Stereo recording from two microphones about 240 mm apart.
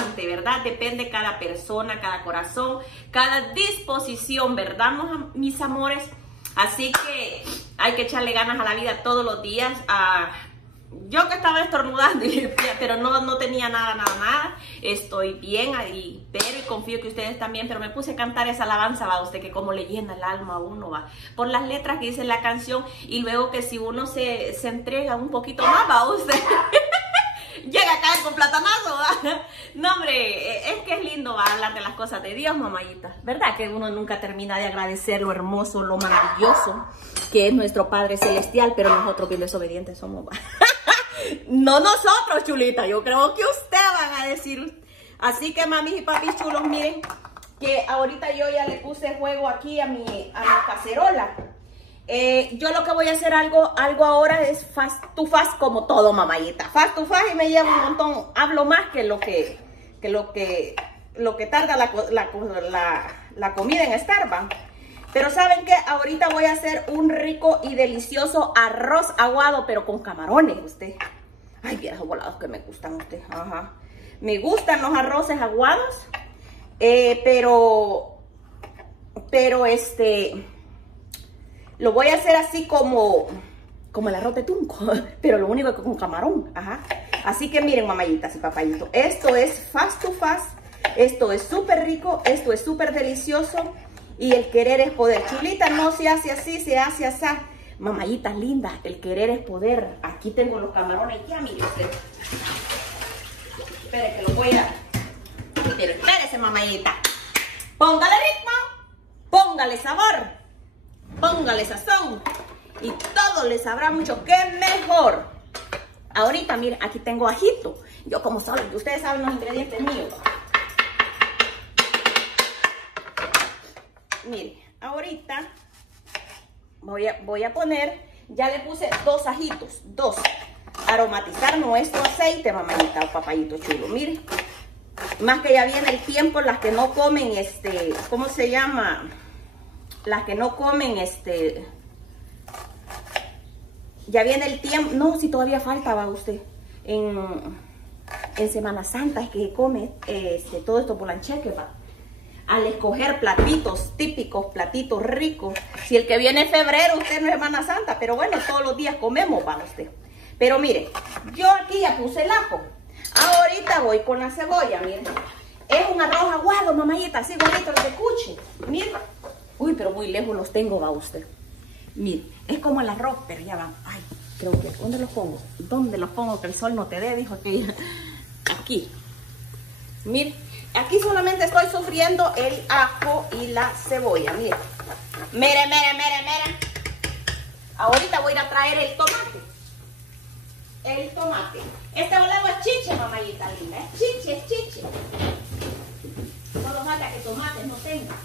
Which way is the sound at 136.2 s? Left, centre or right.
Centre.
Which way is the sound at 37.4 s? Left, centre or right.
Centre.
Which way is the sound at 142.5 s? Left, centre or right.
Centre.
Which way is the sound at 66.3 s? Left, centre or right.
Centre.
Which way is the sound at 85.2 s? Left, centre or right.
Centre.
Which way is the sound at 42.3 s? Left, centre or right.
Left.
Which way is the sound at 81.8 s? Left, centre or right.
Centre.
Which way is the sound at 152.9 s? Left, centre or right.
Centre.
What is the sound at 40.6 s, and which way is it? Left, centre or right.
Snicker, centre.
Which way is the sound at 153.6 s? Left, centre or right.
Centre.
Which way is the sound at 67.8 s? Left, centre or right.
Centre.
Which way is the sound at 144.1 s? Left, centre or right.
Centre.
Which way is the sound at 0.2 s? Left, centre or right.
Centre.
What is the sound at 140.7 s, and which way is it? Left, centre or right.
A woman's voice, centre.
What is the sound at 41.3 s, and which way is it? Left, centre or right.
Speech, centre.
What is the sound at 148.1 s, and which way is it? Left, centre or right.
A woman's voice, centre.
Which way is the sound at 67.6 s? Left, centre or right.
Centre.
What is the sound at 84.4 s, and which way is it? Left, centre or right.
Speech, left.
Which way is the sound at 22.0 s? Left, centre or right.
Centre.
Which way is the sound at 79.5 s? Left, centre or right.
Centre.